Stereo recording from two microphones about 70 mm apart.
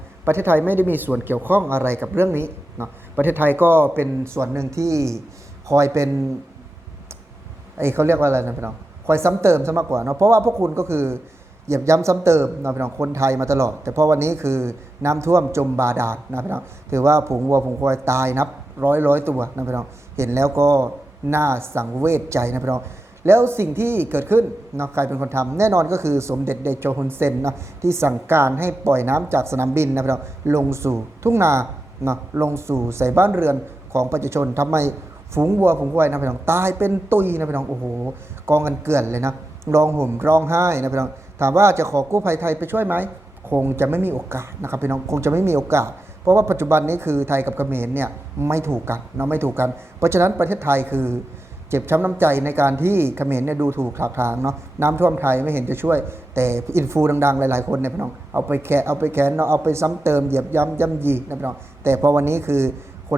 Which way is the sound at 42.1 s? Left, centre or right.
Right.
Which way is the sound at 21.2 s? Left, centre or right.
Right.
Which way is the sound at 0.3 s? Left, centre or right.
Right.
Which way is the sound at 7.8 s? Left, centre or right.
Right.